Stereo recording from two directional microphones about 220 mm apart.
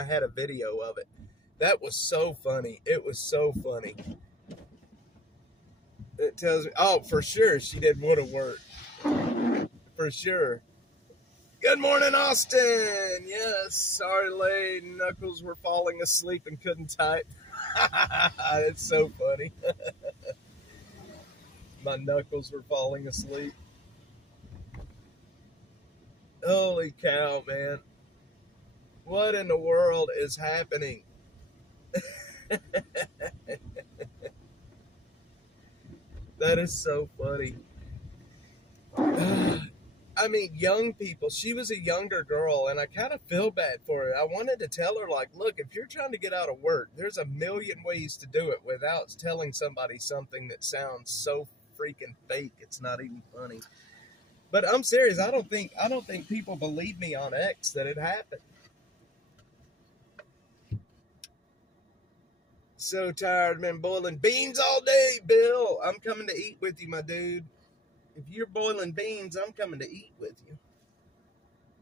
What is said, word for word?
I had a video of it. That was so funny. It was so funny. It tells me, oh, for sure she didn't want to work. For sure. Good morning, Austin. Yes, sorry, late. Knuckles were falling asleep and couldn't type. It's so funny. My knuckles were falling asleep. Holy cow, man. What in the world is happening? That is so funny. I mean, young people. She was a younger girl, and I kind of feel bad for her. I wanted to tell her, like, look, if you're trying to get out of work, there's a million ways to do it without telling somebody something that sounds so freaking fake. It's not even funny. But I'm serious. I don't think I don't think people believe me on X that it happened. So tired, been boiling beans all day, Bill. I'm coming to eat with you, my dude. If you're boiling beans, I'm coming to eat with you.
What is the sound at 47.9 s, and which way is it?
Speech, 25° left (ahead or behind).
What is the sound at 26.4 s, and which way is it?
Speech, 20° left (ahead or behind).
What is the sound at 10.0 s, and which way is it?
Speech, 20° left (ahead or behind).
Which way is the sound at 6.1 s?
15° left (ahead or behind).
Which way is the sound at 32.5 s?
25° left (ahead or behind).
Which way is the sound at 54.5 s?
15° left (ahead or behind).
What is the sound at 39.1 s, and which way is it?
Throat clearing, 15° left (ahead or behind).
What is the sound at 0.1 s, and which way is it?
A man's voice, 15° left (ahead or behind).